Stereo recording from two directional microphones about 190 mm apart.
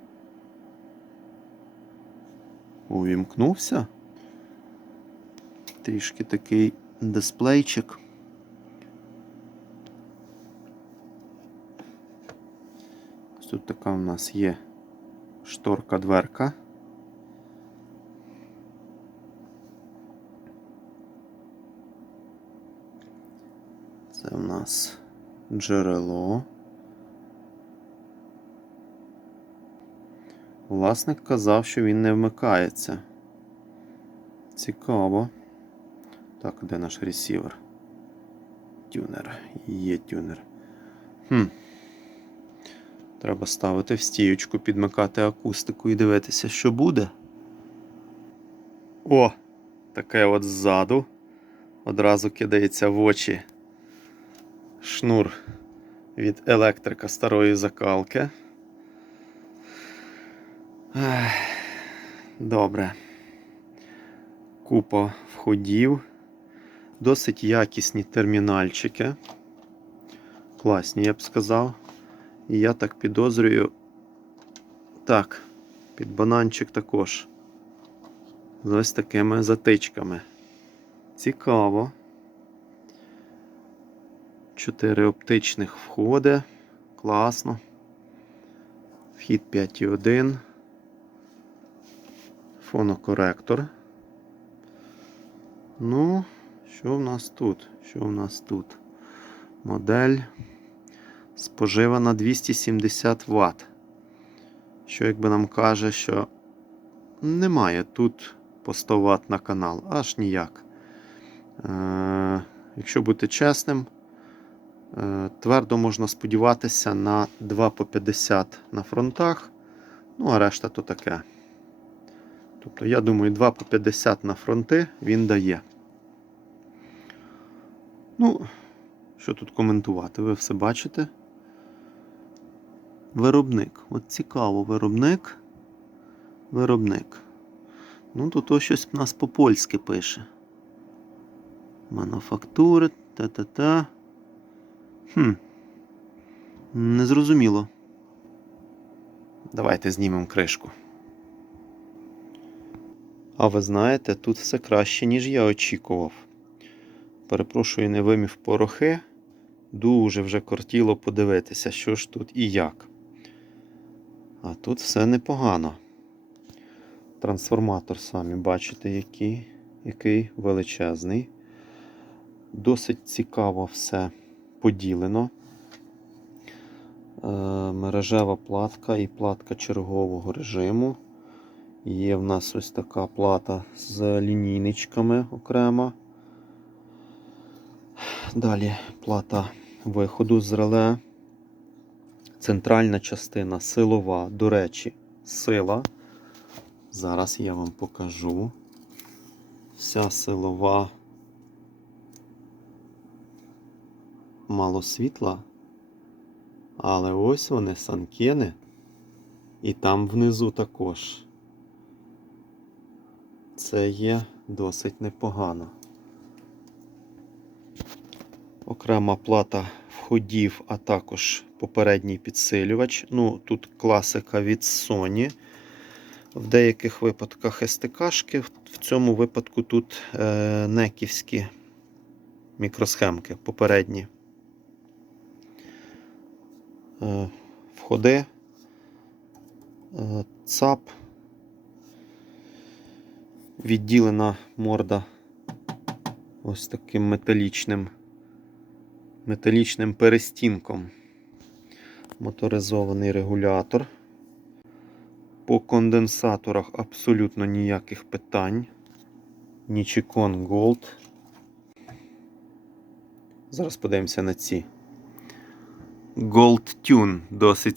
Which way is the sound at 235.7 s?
Centre (ahead or behind).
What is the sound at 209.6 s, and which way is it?
Speech, 25° left (ahead or behind).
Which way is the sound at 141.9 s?
5° left (ahead or behind).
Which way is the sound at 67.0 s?
5° left (ahead or behind).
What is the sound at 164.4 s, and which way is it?
Speech, centre (ahead or behind).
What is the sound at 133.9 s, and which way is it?
Speech, 5° left (ahead or behind).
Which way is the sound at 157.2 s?
5° left (ahead or behind).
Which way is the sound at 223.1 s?
5° left (ahead or behind).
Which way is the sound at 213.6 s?
30° left (ahead or behind).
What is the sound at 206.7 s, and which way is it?
Speech, 30° left (ahead or behind).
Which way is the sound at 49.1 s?
5° left (ahead or behind).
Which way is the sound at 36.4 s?
Centre (ahead or behind).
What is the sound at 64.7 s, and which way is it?
Speech, 5° left (ahead or behind).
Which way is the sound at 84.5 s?
5° left (ahead or behind).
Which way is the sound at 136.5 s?
5° left (ahead or behind).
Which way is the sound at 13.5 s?
Centre (ahead or behind).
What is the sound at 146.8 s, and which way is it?
Speech, 5° left (ahead or behind).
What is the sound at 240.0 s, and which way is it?
Speech, 5° right (ahead or behind).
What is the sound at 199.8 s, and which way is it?
Speech, 30° left (ahead or behind).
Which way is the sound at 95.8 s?
5° left (ahead or behind).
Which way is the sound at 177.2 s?
5° left (ahead or behind).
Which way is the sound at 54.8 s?
Centre (ahead or behind).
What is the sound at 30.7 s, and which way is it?
Speech, centre (ahead or behind).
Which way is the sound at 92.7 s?
5° left (ahead or behind).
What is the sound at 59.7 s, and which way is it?
Snort, centre (ahead or behind).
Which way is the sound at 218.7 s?
5° left (ahead or behind).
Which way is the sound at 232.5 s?
Centre (ahead or behind).